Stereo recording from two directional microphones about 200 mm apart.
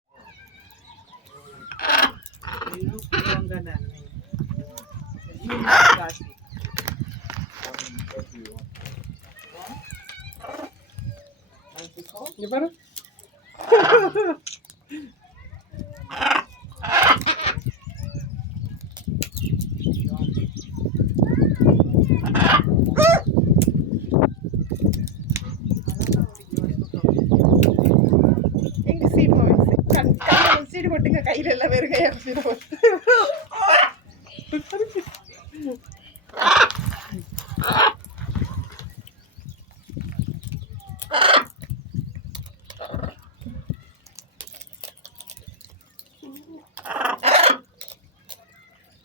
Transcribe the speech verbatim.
Gimana? Seed போட்டுங்க கையில எல்லாம் வெறும் கையா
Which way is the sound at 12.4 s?
25° left (ahead or behind).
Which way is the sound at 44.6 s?
35° right (ahead or behind).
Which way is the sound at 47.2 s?
30° right (ahead or behind).